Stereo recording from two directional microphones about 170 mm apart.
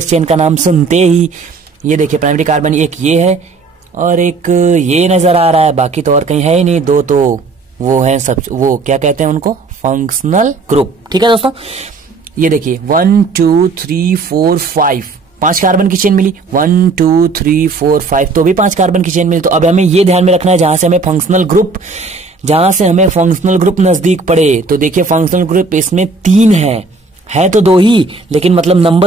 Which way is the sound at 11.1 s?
25° right (ahead or behind).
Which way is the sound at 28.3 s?
40° right (ahead or behind).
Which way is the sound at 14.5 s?
55° right (ahead or behind).